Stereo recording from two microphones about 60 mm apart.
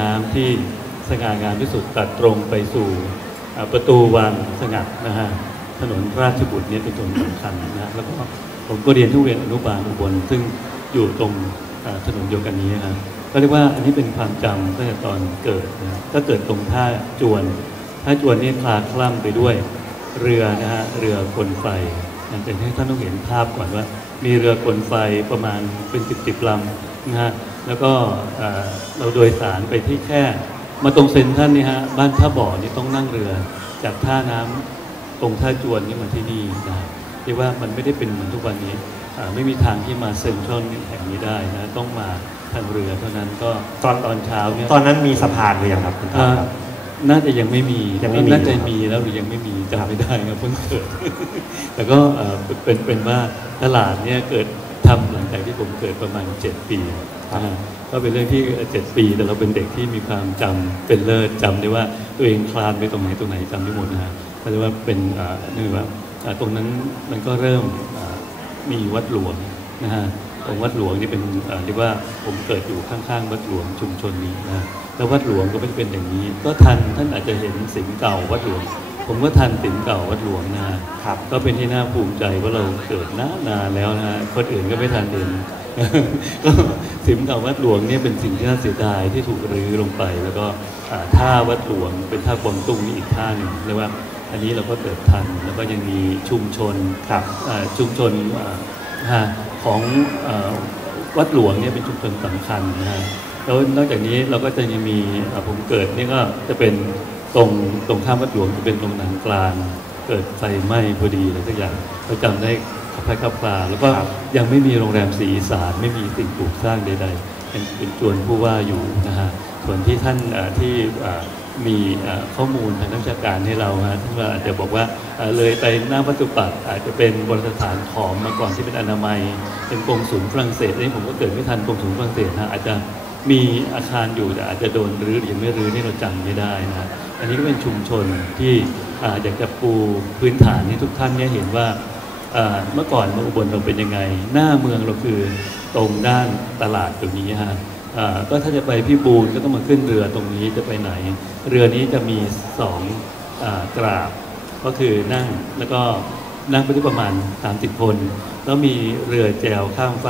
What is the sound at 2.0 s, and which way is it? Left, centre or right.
A man's voice, right.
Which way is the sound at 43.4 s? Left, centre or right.
Centre.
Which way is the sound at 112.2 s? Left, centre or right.
Right.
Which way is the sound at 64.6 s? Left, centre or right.
Right.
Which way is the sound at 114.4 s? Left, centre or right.
Centre.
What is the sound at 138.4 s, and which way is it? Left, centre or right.
A man's voice, right.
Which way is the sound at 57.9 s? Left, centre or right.
Right.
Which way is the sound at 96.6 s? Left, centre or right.
Right.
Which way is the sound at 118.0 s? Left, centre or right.
Right.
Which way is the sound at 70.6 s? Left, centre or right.
Right.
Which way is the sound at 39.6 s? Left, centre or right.
Centre.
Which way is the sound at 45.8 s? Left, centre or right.
Centre.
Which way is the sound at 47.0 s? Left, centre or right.
Centre.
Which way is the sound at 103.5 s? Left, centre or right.
Centre.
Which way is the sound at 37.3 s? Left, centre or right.
Centre.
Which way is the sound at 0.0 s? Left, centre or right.
Right.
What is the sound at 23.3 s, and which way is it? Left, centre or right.
A man's voice, centre.